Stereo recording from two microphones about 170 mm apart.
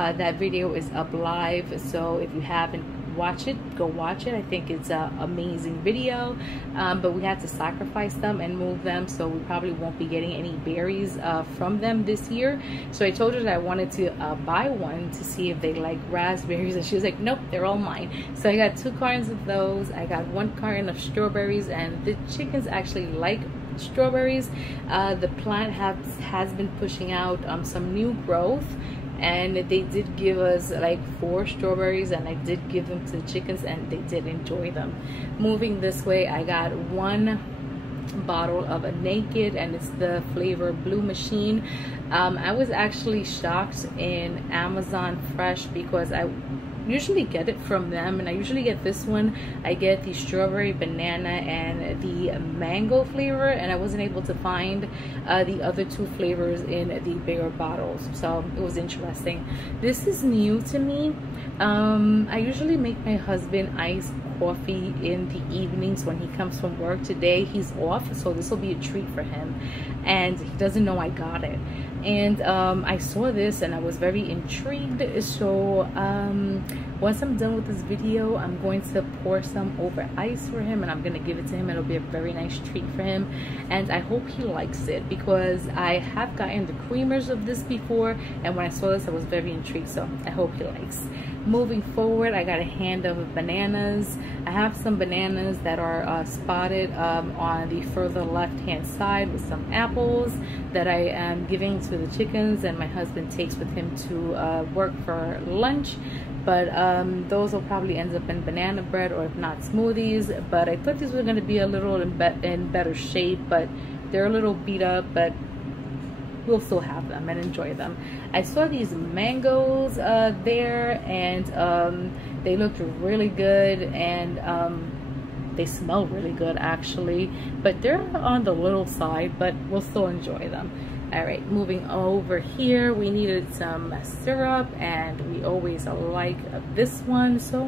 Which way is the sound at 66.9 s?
10° right (ahead or behind).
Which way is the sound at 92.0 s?
10° right (ahead or behind).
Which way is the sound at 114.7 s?
10° right (ahead or behind).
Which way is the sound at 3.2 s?
5° right (ahead or behind).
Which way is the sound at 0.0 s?
5° right (ahead or behind).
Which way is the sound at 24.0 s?
Centre (ahead or behind).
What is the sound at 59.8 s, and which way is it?
A woman's voice, 10° right (ahead or behind).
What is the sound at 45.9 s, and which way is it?
A woman's voice, 10° right (ahead or behind).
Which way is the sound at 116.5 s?
10° right (ahead or behind).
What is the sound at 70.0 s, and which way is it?
A woman's voice, 5° right (ahead or behind).